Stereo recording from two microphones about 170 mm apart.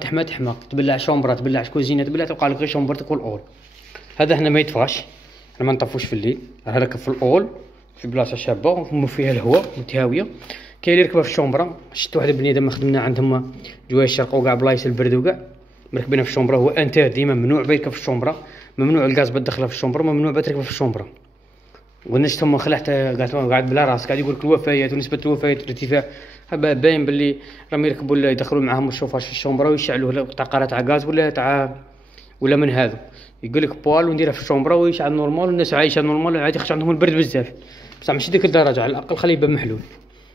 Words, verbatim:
تحمى تحمى، تبلع شومبرا تبلع كوزينه تبلع تبقى لك غير شومبرتك والاول. هذا هنا ما يطفاش، احنا ما نطفوش في الليل، هذاك في الاول في بلاصه شابه ونكملوا فيها الهواء متهاويه. كاين اللي ركبها في الشومبرا، شفت واحد البنيدم خدمنا عندهم جوايه الشرق وكاع بلايص البرد وكاع مركبينها في الشومبرا. هو انتردي، ممنوع بيركب في الشومبرا، ممنوع الغاز بدخلها في الشومبرا، ممنوع بتركبها في الشومبرا. قلنا شفتهم خلعت قاعد بلا راس قاعد يقول لك الوفيات ونسبه الوفيات والارتفاع، باين باللي راهم يركبوا يدخلوا معاهم الشوفاج في الشومبرا ويشعلوا طاقه تاع غاز ولا تاع ولا من هذا. يقول لك بوال ونديرها في الشومبرا ويشعل نورمال والناس عايشه نورمال، عادي خاطر عندهم البرد بزاف، بصح ماشي ديك الدرجه، على الاقل خليه يبان محلول.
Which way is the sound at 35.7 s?
5° left (ahead or behind).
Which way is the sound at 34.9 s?
10° right (ahead or behind).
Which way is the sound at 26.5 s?
5° left (ahead or behind).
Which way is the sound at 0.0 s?
35° left (ahead or behind).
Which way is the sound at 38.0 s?
25° left (ahead or behind).